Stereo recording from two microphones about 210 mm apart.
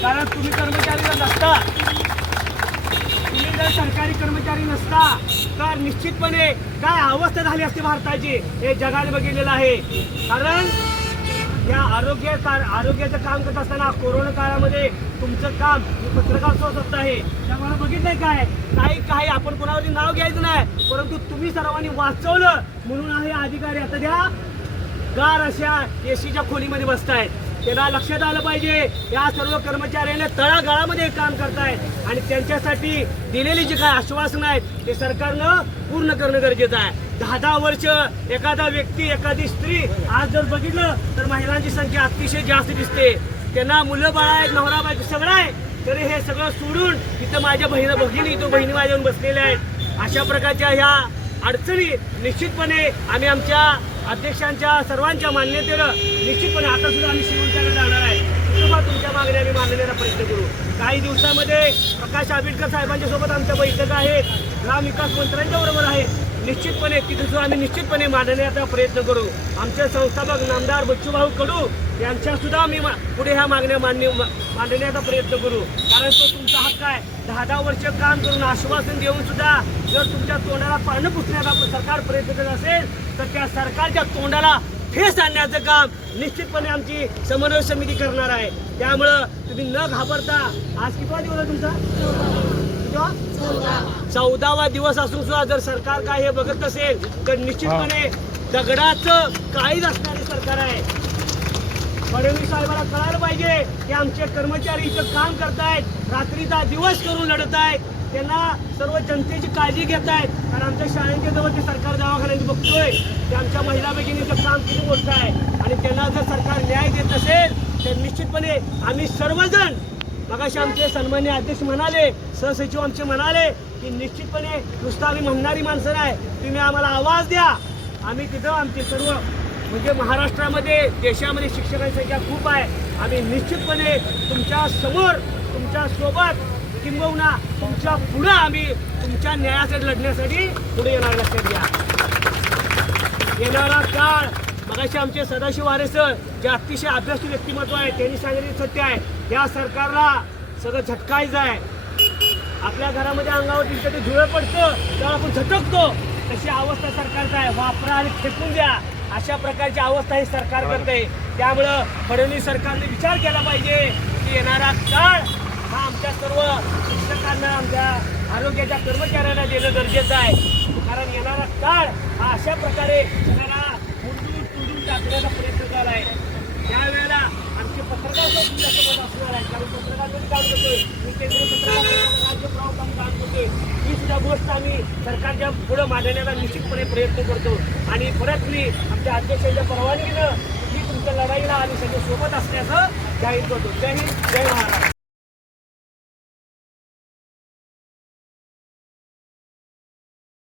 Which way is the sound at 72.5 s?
5° right (ahead or behind).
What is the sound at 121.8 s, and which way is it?
Speech, 5° left (ahead or behind).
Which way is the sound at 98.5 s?
5° left (ahead or behind).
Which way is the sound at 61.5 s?
Centre (ahead or behind).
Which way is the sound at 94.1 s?
Centre (ahead or behind).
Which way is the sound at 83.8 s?
5° right (ahead or behind).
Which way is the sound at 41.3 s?
Centre (ahead or behind).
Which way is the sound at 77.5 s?
Centre (ahead or behind).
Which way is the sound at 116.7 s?
10° left (ahead or behind).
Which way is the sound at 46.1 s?
5° right (ahead or behind).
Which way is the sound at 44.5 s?
5° right (ahead or behind).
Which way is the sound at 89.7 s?
5° left (ahead or behind).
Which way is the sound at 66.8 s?
5° right (ahead or behind).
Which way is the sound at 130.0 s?
Centre (ahead or behind).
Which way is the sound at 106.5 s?
10° left (ahead or behind).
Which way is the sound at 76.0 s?
55° right (ahead or behind).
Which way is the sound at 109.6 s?
5° left (ahead or behind).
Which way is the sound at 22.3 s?
Centre (ahead or behind).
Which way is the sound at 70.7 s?
Centre (ahead or behind).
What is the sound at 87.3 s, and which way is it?
Speech, 5° left (ahead or behind).